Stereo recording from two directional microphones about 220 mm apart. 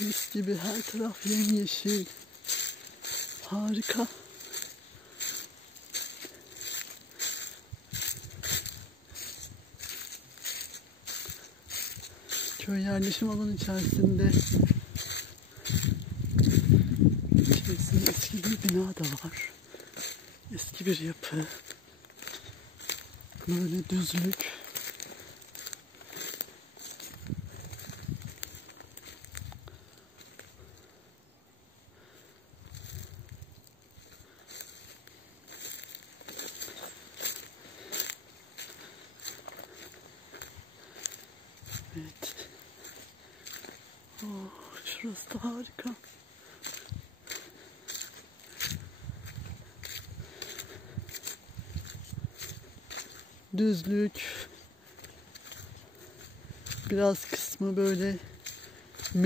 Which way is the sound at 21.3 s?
50° left (ahead or behind).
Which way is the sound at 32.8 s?
55° left (ahead or behind).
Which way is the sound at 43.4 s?
50° left (ahead or behind).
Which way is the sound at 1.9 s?
50° left (ahead or behind).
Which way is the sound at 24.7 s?
50° left (ahead or behind).